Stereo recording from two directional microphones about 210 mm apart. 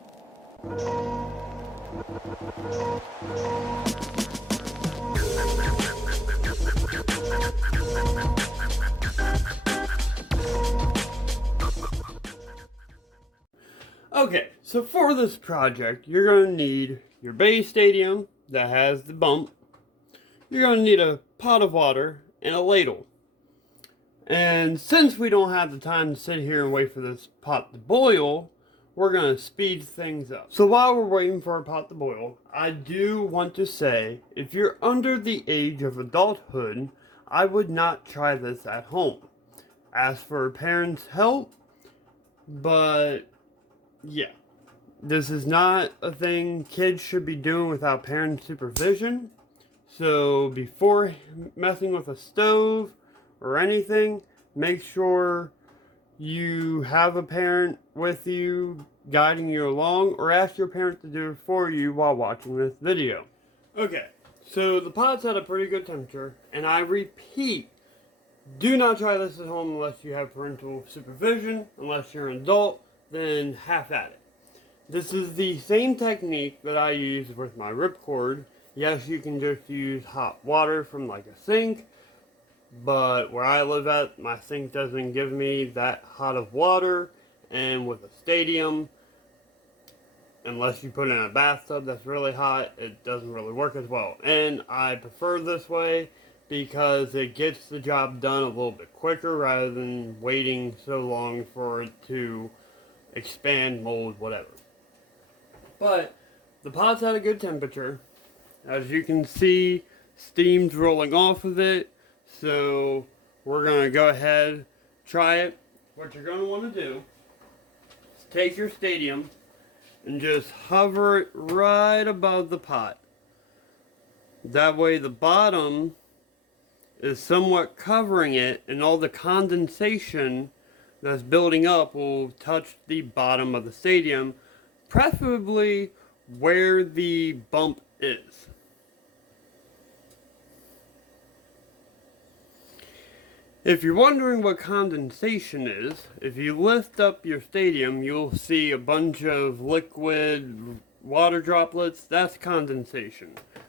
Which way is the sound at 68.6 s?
20° left (ahead or behind).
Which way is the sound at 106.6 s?
30° left (ahead or behind).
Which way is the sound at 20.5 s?
25° left (ahead or behind).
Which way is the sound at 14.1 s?
35° left (ahead or behind).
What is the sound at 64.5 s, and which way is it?
Speech, 30° left (ahead or behind).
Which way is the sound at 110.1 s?
50° left (ahead or behind).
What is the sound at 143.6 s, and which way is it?
Speech, 45° left (ahead or behind).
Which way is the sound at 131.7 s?
55° left (ahead or behind).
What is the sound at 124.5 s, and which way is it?
Speech, 55° left (ahead or behind).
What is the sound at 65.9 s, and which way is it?
A man's voice, 25° left (ahead or behind).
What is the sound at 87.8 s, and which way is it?
Speech, 20° left (ahead or behind).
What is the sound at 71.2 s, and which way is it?
A man's voice, 40° left (ahead or behind).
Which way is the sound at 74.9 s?
20° left (ahead or behind).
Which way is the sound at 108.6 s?
55° left (ahead or behind).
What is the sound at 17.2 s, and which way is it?
Speech, 30° left (ahead or behind).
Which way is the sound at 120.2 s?
45° left (ahead or behind).